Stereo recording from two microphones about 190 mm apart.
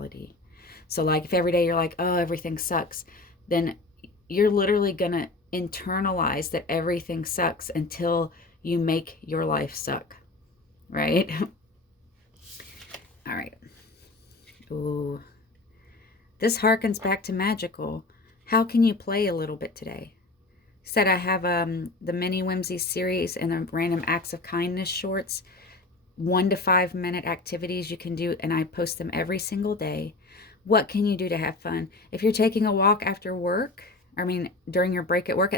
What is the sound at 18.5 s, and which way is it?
Speech, 55° left (ahead or behind).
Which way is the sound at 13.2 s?
55° left (ahead or behind).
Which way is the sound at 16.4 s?
55° left (ahead or behind).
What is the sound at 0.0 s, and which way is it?
Speech, 55° left (ahead or behind).